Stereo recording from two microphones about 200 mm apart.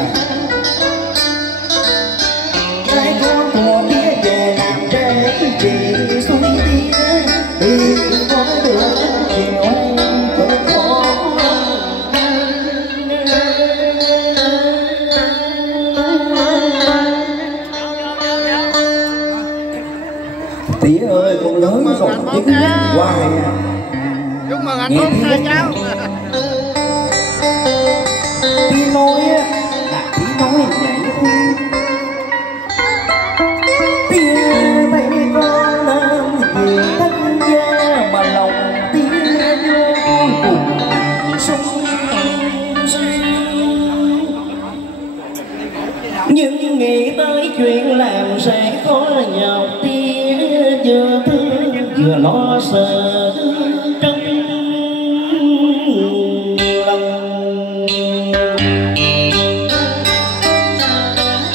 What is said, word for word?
Ai có thọ tía về làm để chị suy tía thì có được chiều anh cũng khó tía ơi con lớn rồi chứ cứ nhắc hoài à. Chúc mừng anh Út hai cháu. Tí nói là tí nói vậy thôi. Tía tay con nam vì tất gia mà lòng tía vô cùng sung nhưng nghĩ tới chuyện làm sẽ có nhọc tía vừa thương vừa lo sợ trong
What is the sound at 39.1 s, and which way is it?
Music, 50° left (ahead or behind).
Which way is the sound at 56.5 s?
35° right (ahead or behind).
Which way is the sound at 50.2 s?
35° right (ahead or behind).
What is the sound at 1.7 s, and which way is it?
Music, 40° right (ahead or behind).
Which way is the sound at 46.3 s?
35° right (ahead or behind).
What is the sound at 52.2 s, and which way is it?
Mantra, 35° right (ahead or behind).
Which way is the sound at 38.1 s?
35° left (ahead or behind).